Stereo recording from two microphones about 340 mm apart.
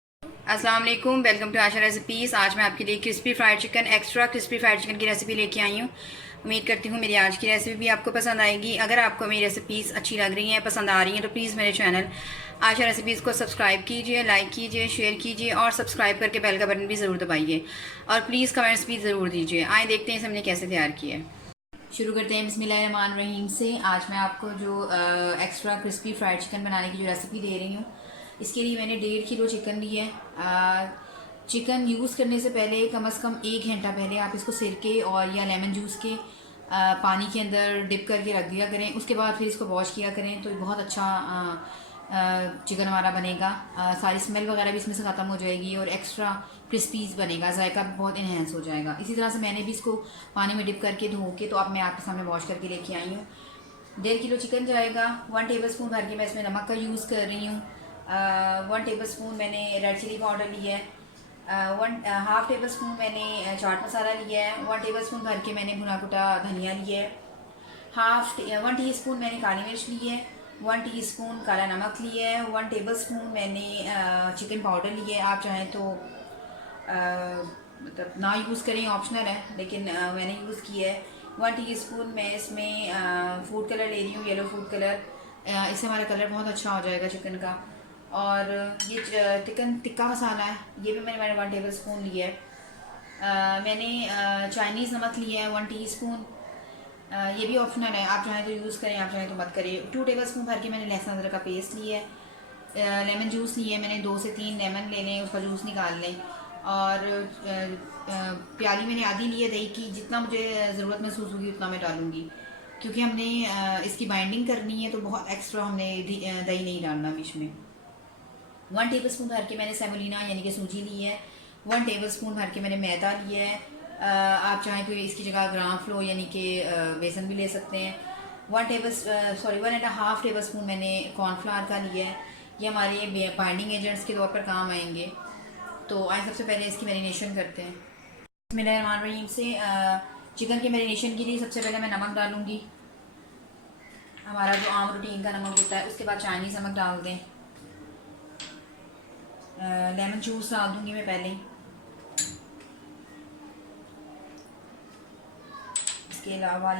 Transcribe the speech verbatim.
अस्सलाम वालेकुम, welcome to Asha recipes. आज मैं आपके लिए crispy fried chicken, extra crispy fried chicken की रेसिपी लेके आई हूँ। उम्मीद करती हूँ मेरी आज की रेसिपी भी आपको पसंद आएगी। अगर आपको मेरी रेसिपीज़ अच्छी लग रही हैं, पसंद आ रही हैं, तो प्लीज़ मेरे चैनल आशा रेसिपीज़ को सब्सक्राइब कीजिए, लाइक कीजिए, शेयर कीजिए और सब्सक्राइब करके बेल का बटन भी ज़रूर दबाइए और प्लीज़ कमेंट्स भी ज़रूर दीजिए। आए देखते हैं इसे हमने कैसे तैयार किया है। शुरू करते हैं बिस्मिल्लाहिर्रहमानिर्रहीम से। आज मैं आपको जो एक्स्ट्रा क्रिस्पी फ्राइड चिकन बनाने की जो रेसिपी दे रही हूँ, इसके लिए मैंने डेढ़ किलो चिकन ली है। आ, चिकन यूज़ करने से पहले कम से कम एक घंटा पहले आप इसको सिरके और या लेमन जूस के आ, पानी के अंदर डिप करके रख दिया करें। उसके बाद फिर इसको वॉश किया करें तो बहुत अच्छा आ, आ, चिकन हमारा बनेगा। आ, सारी स्मेल वगैरह भी इसमें से ख़त्म हो जाएगी और एक्स्ट्रा क्रिस्पीज बनेगा, जायका भी बहुत इन्हेंस हो जाएगा। इसी तरह से मैंने भी इसको पानी में डिप करके धो के तो अब मैं आपके सामने वॉश करके लेके आई हूँ। डेढ़ किलो चिकन जाएगा। वन टेबल स्पून भर के मैं इसमें नमक का यूज़ कर रही हूँ। वन टेबल स्पून मैंने रेड चिली पाउडर लिया है। वन हाफ़ टेबल स्पून मैंने चाट मसाला लिया है। वन टेबल स्पून भर के मैंने भुना कुटा धनिया लिया है। हाफ वन टीस्पून मैंने काली मिर्च ली है। वन टीस्पून काला नमक लिया है। वन टेबल स्पून मैंने चिकन पाउडर लिया है। आप चाहें तो मतलब ना यूज़ करें, ऑप्शनल है, लेकिन आ, मैंने यूज़ किया है। वन टीस्पून मैं इसमें फूड कलर ले रही हूँ, येलो फूड कलर। आ, इससे हमारा कलर बहुत अच्छा हो जाएगा चिकन का। और ये चिकन टिक्का मसाला है, ये भी मैंने मैंने वन टेबल स्पून लिया है। आ, मैंने चाइनीज़ नमक लिया है वन टीस्पून। ये भी ऑप्शनल है, आप चाहें तो यूज़ करें, आप चाहें तो मत करें। टू टेबल स्पून भर के मैंने लहसुन अदरक का पेस्ट लिया है। लेमन जूस लिया है मैंने, दो से तीन लेमन ले लें, उसका जूस निकाल लें। और प्याली मैंने आधी ली है दही की। जितना मुझे ज़रूरत महसूस होगी उतना मैं डालूँगी, क्योंकि हमने इसकी बाइंडिंग करनी है तो बहुत एक्स्ट्रा हमने दही नहीं डालना बीच में। वन टेबल स्पून भर के मैंने सेमोलिना यानी कि सूजी ली है। वन टेबल स्पून भर के मैंने मैदा लिया है। आप चाहें तो इसकी जगह ग्राम फ्लोर यानी कि बेसन भी ले सकते हैं। One table sorry one and half table spoon मैंने कॉर्नफ्लावर का लिया है। ये हमारे बाइंडिंग एजेंट्स के तौर पर काम आएंगे। तो आइए सबसे पहले इसकी मैरिनेशन करते हैं। बिस्मिल्लाहिर्रहमानिर्रहीम से चिकन के मैरिनेशन के लिए सबसे पहले मैं नमक डालूँगी, हमारा जो आम रूटीन का नमक होता है। उसके बाद चाइनीज़ नमक डाल दें। लेमन जूस डाल दूँगी मैं पहले। इसके अलावा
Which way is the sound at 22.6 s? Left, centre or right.
Centre.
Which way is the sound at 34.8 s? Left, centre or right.
Centre.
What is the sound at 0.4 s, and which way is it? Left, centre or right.
A woman's voice, centre.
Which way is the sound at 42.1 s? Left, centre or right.
Centre.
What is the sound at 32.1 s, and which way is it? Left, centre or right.
A woman's voice, centre.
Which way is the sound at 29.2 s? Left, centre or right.
Centre.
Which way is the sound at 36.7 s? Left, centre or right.
Centre.